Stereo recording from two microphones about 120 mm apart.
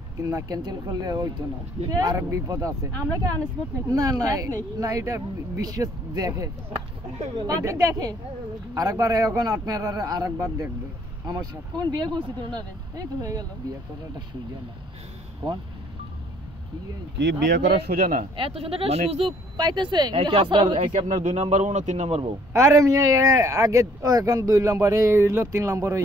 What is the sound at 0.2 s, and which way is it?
Speech, 30° right (ahead or behind).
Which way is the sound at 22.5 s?
25° right (ahead or behind).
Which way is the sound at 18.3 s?
50° right (ahead or behind).